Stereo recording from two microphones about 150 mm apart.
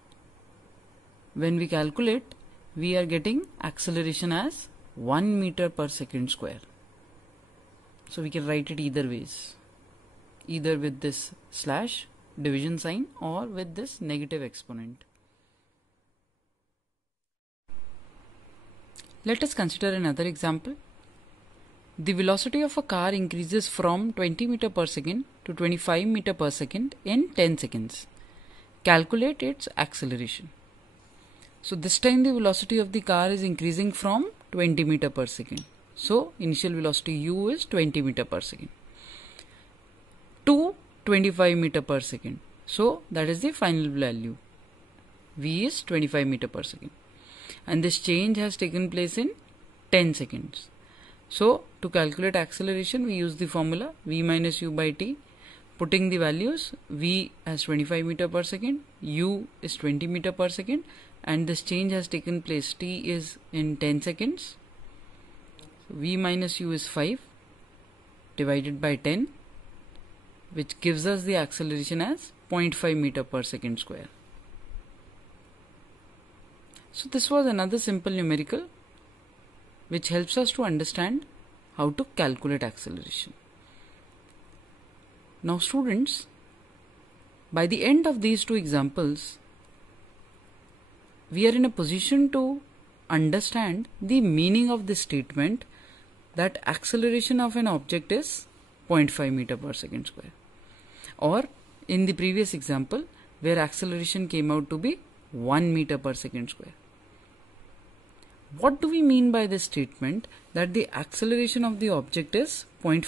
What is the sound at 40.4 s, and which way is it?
Speech, 10° right (ahead or behind).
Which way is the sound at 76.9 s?
10° right (ahead or behind).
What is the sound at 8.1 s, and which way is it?
Speech, 10° right (ahead or behind).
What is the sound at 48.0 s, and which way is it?
Speech, 10° right (ahead or behind).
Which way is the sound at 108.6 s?
10° right (ahead or behind).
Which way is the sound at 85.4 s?
10° right (ahead or behind).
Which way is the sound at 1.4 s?
10° right (ahead or behind).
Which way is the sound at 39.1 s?
15° right (ahead or behind).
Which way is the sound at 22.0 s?
5° right (ahead or behind).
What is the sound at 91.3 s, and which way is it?
Speech, 10° right (ahead or behind).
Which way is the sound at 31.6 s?
10° right (ahead or behind).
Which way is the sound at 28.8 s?
5° right (ahead or behind).